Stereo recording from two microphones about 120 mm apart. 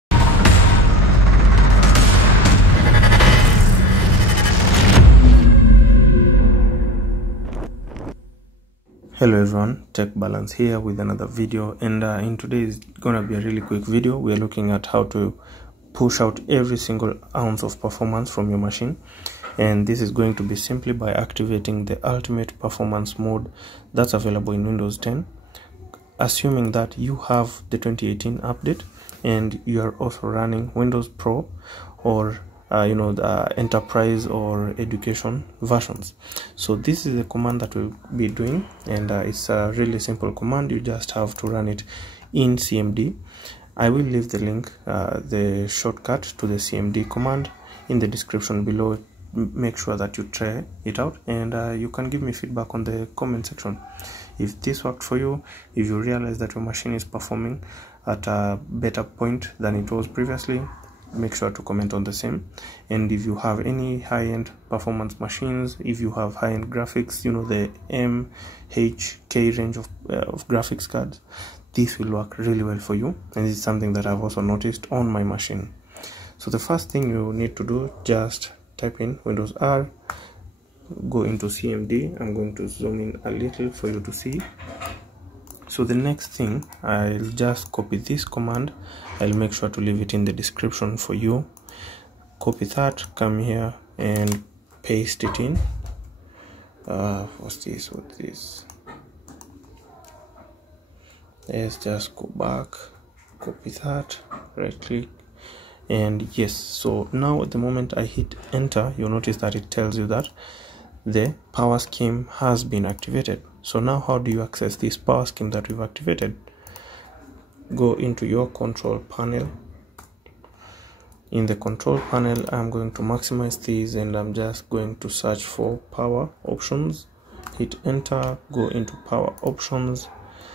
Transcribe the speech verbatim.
Hello everyone, Tech Balance here with another video, and uh, in today's gonna be a really quick video. We are looking at how to push out every single ounce of performance from your machine, and this is going to be simply by activating the ultimate performance mode that's available in Windows ten, assuming that you have the twenty eighteen update and you are also running Windows Pro or Uh, you know, the enterprise or education versions. So this is the command that we'll be doing, and uh, it's a really simple command. You just have to run it in C M D. I will leave the link, uh, the shortcut to the C M D command in the description below. Make sure that you try it out, and uh, you can give me feedback on the comment section if this worked for you, if you realize that your machine is performing at a better point than it was previously. Make sure to comment on the same. And if you have any high-end performance machines, if you have high-end graphics, you know, the M H K range of, uh, of graphics cards, this will work really well for you, and it's something that I've also noticed on my machine. So the first thing you need to do, just type in Windows R, go into C M D. I'm going to zoom in a little for you to see. So the next thing, I'll just copy this command. I'll make sure to leave it in the description for you. Copy that, come here and paste it in. Uh, what's this? What's this? Let's just go back, copy that, right click, and yes. So now at the moment I hit enter, you'll notice that it tells you that the power scheme has been activated. So now how do you access this power scheme that we've activated? Go into your control panel. In the control panel, I'm going to maximize these, and I'm just going to search for power options. Hit enter, go into power options,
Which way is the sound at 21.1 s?
60° right (ahead or behind).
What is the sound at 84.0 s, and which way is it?
Speech, 20° right (ahead or behind).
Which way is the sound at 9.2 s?
25° right (ahead or behind).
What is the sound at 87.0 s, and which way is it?
Speech, 45° right (ahead or behind).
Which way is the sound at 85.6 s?
20° right (ahead or behind).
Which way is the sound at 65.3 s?
20° right (ahead or behind).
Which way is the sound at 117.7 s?
65° right (ahead or behind).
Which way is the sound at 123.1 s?
45° right (ahead or behind).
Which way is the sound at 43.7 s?
45° right (ahead or behind).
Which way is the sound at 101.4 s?
65° right (ahead or behind).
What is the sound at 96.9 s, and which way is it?
Speech, 50° right (ahead or behind).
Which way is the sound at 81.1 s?
30° right (ahead or behind).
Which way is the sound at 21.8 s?
50° right (ahead or behind).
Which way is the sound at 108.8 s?
50° right (ahead or behind).